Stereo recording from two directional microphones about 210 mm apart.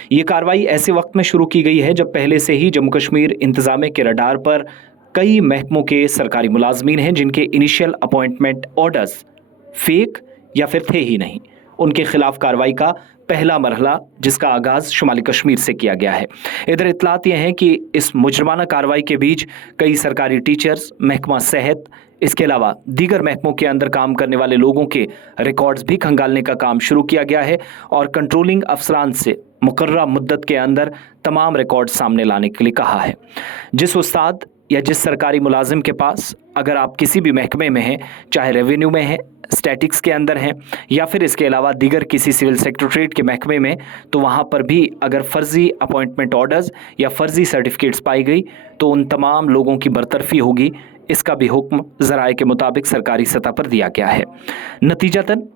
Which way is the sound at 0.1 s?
35° right (ahead or behind).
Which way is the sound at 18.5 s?
45° right (ahead or behind).